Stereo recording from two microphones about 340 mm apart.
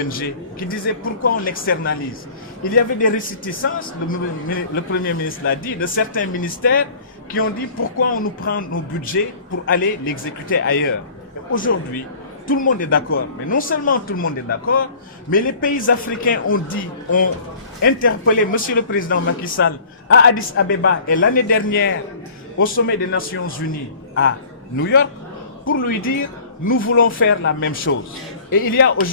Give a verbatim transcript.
qui disait pourquoi on externalise. Il y avait des réticences, le, le Premier ministre l'a dit, de certains ministères qui ont dit pourquoi on nous prend nos budgets pour aller l'exécuter ailleurs. Aujourd'hui, tout le monde est d'accord, mais non seulement tout le monde est d'accord, mais les pays africains ont dit, ont interpellé Monsieur le Président Macky Sall à Addis Abeba et l'année dernière au sommet des Nations Unies à New York pour lui dire nous voulons faire la même chose. Et il y a aujourd'hui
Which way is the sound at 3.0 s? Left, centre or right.
Left.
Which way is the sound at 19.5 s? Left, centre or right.
Left.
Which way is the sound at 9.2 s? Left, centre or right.
Left.